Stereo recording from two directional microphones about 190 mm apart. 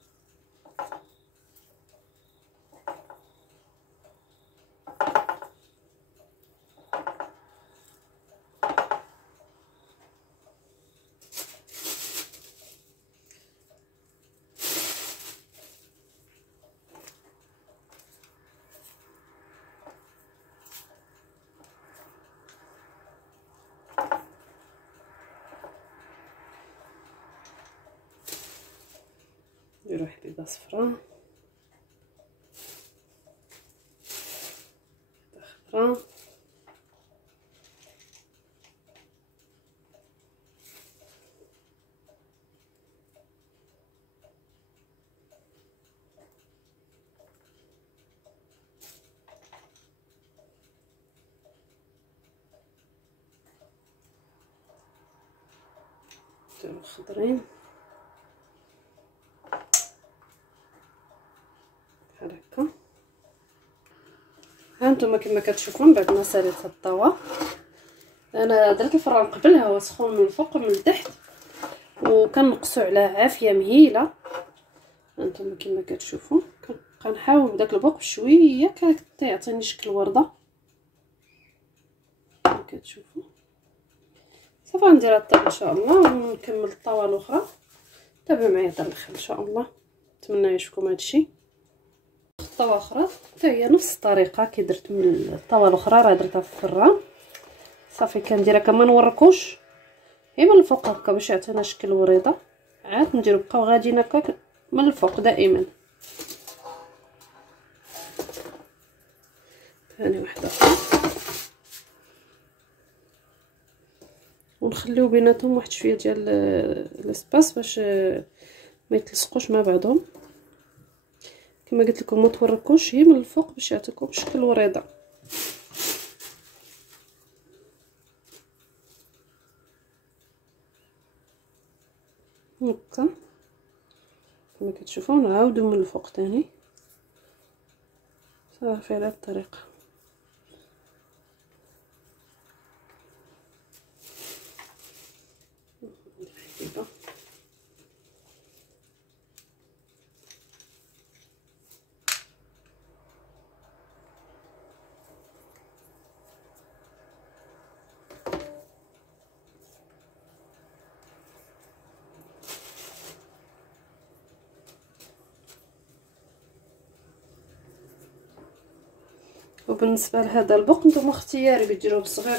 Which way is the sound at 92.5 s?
45° right (ahead or behind).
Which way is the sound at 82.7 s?
25° right (ahead or behind).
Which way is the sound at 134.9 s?
55° right (ahead or behind).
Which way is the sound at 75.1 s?
25° right (ahead or behind).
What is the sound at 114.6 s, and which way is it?
Speech, 60° right (ahead or behind).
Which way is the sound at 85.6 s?
40° right (ahead or behind).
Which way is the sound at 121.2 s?
55° right (ahead or behind).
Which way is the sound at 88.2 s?
5° right (ahead or behind).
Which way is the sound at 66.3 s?
25° right (ahead or behind).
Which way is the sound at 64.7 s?
25° right (ahead or behind).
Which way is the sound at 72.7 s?
30° right (ahead or behind).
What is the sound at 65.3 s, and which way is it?
Speech, 45° right (ahead or behind).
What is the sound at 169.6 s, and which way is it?
Speech, 55° right (ahead or behind).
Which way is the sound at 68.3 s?
25° right (ahead or behind).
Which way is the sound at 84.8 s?
30° right (ahead or behind).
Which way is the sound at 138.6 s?
50° right (ahead or behind).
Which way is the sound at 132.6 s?
55° right (ahead or behind).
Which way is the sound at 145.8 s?
50° right (ahead or behind).